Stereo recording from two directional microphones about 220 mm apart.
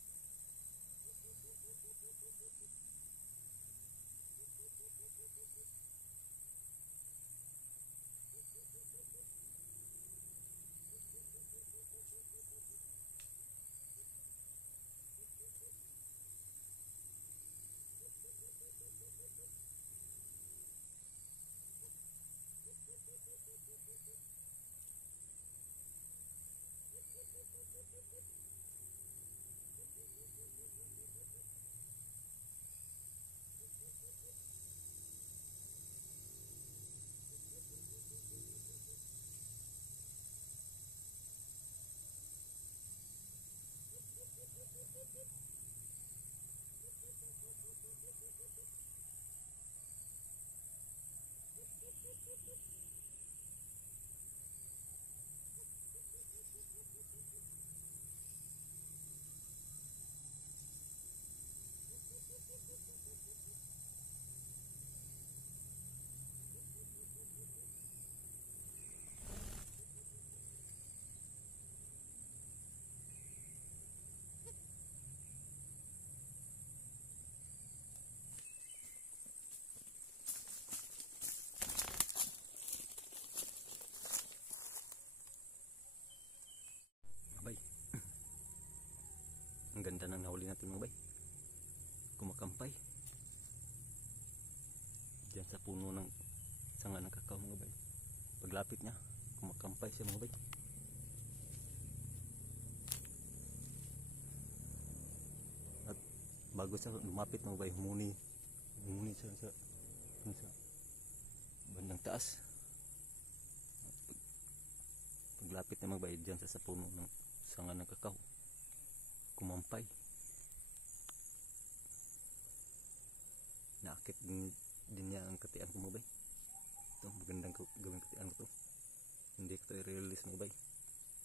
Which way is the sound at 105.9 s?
10° right (ahead or behind).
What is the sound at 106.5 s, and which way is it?
Speech, 10° right (ahead or behind).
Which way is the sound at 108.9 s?
Centre (ahead or behind).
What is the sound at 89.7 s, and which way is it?
Cricket, 10° right (ahead or behind).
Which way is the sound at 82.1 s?
20° left (ahead or behind).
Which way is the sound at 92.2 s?
10° right (ahead or behind).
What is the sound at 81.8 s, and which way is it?
Bird flight, centre (ahead or behind).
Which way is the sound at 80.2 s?
Centre (ahead or behind).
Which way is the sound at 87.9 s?
10° right (ahead or behind).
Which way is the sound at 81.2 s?
10° left (ahead or behind).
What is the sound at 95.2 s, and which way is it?
Speech, 10° right (ahead or behind).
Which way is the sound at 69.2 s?
Centre (ahead or behind).